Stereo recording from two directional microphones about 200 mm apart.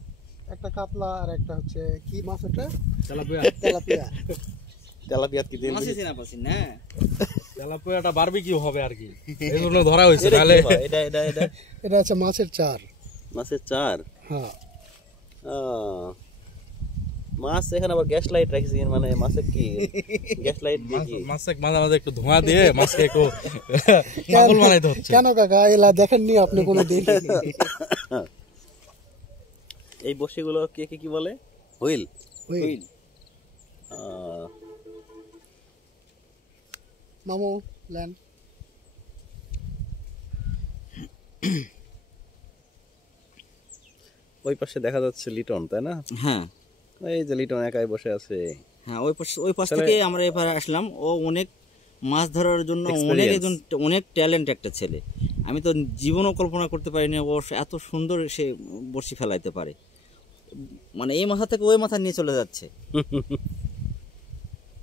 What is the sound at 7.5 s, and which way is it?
Speech, 45° left (ahead or behind).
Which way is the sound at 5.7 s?
60° left (ahead or behind).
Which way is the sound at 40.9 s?
40° left (ahead or behind).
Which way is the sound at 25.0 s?
40° right (ahead or behind).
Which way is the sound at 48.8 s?
30° left (ahead or behind).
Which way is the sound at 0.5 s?
5° right (ahead or behind).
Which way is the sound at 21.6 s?
60° left (ahead or behind).